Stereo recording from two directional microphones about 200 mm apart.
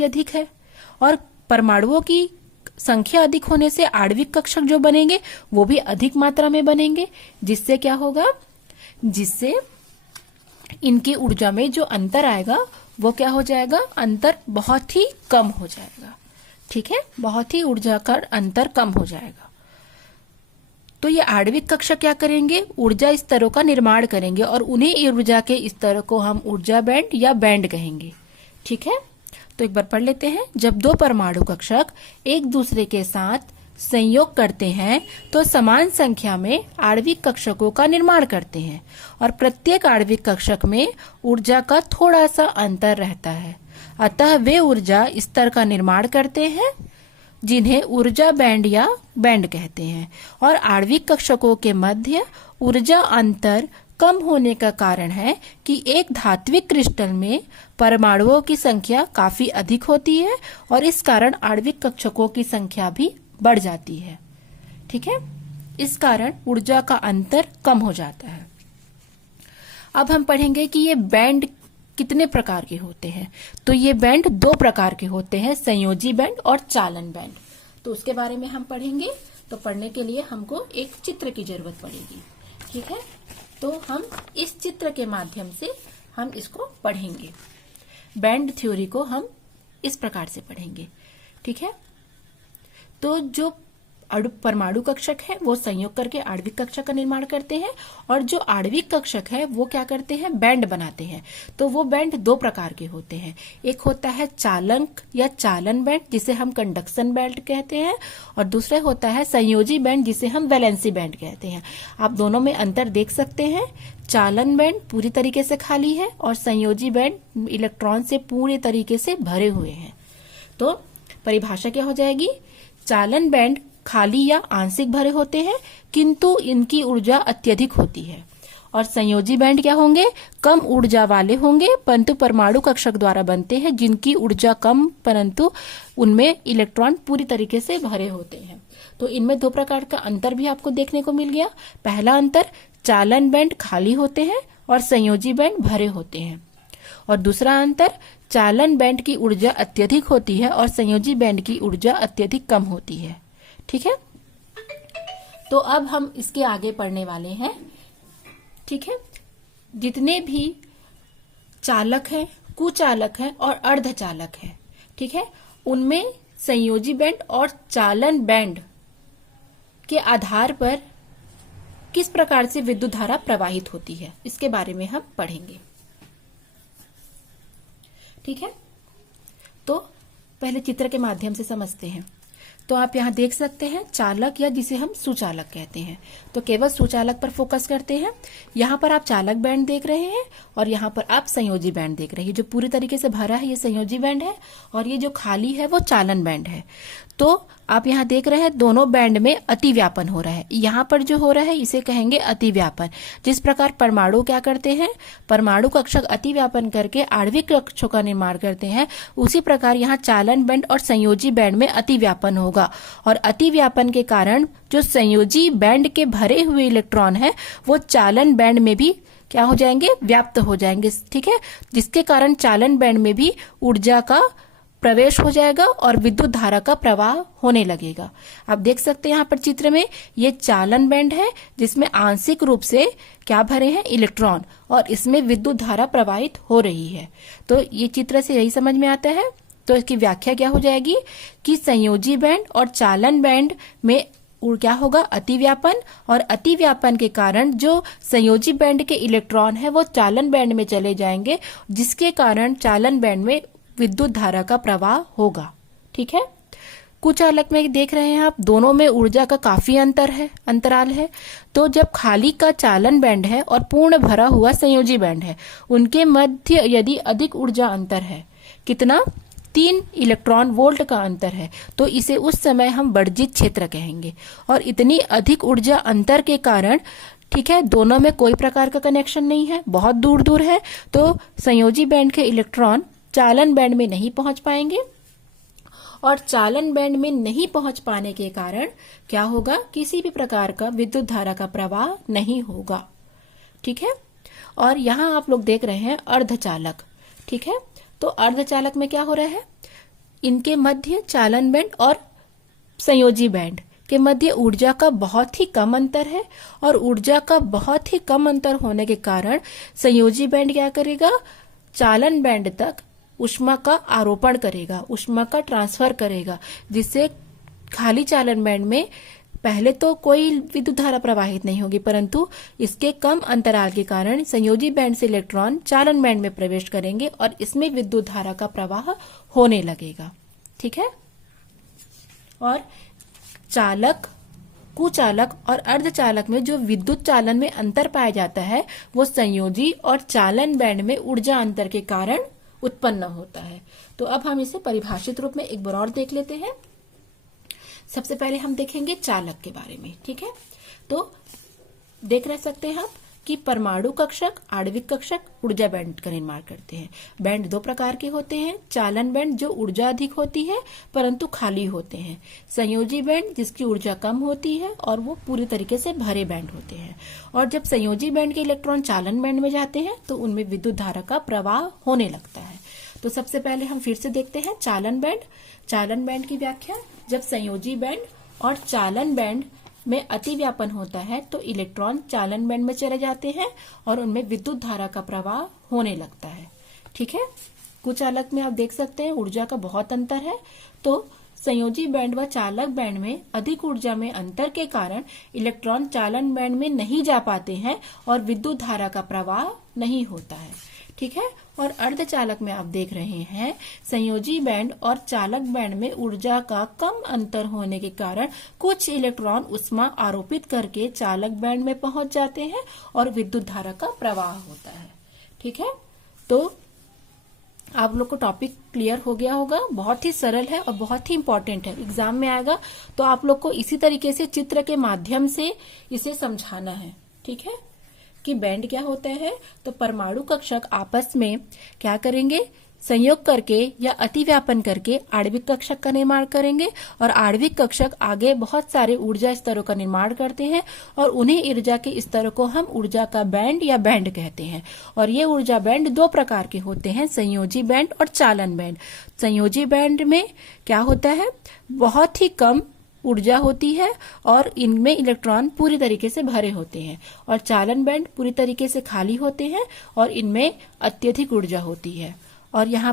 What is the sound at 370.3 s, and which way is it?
Speech, 35° left (ahead or behind).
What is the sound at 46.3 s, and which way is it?
Speech, 40° left (ahead or behind).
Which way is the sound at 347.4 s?
35° left (ahead or behind).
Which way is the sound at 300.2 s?
50° left (ahead or behind).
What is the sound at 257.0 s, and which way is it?
A woman's voice, 50° left (ahead or behind).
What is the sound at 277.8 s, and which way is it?
A woman's voice, 45° left (ahead or behind).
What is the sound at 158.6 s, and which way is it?
Speech, 35° left (ahead or behind).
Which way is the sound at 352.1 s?
30° left (ahead or behind).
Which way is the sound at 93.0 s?
40° left (ahead or behind).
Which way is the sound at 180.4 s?
35° left (ahead or behind).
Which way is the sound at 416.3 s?
35° left (ahead or behind).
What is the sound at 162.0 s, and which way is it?
A woman's voice, 35° left (ahead or behind).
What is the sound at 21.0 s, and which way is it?
A woman's voice, 50° left (ahead or behind).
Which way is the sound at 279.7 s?
50° left (ahead or behind).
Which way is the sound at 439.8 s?
30° left (ahead or behind).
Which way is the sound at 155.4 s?
30° left (ahead or behind).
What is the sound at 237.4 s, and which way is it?
Speech, 45° left (ahead or behind).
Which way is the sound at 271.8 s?
50° left (ahead or behind).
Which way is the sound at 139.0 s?
25° left (ahead or behind).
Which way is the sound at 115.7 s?
40° left (ahead or behind).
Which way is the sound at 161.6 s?
35° left (ahead or behind).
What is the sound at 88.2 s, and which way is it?
A woman's voice, 30° left (ahead or behind).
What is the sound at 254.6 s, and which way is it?
A woman's voice, 40° left (ahead or behind).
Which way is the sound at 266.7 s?
25° left (ahead or behind).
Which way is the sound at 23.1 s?
45° left (ahead or behind).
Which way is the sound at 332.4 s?
35° left (ahead or behind).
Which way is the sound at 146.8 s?
45° left (ahead or behind).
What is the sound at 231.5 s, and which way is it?
Speech, 50° left (ahead or behind).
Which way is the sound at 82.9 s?
30° left (ahead or behind).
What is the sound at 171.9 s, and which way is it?
A woman's voice, 40° left (ahead or behind).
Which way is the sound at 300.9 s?
50° left (ahead or behind).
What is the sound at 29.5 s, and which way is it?
A woman's voice, 50° left (ahead or behind).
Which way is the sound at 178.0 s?
30° left (ahead or behind).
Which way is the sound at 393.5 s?
30° left (ahead or behind).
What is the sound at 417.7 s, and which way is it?
A woman's voice, 35° left (ahead or behind).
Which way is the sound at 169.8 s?
30° left (ahead or behind).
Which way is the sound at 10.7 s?
50° left (ahead or behind).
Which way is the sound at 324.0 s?
45° left (ahead or behind).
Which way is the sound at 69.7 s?
50° left (ahead or behind).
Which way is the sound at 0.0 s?
35° left (ahead or behind).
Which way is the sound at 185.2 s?
35° left (ahead or behind).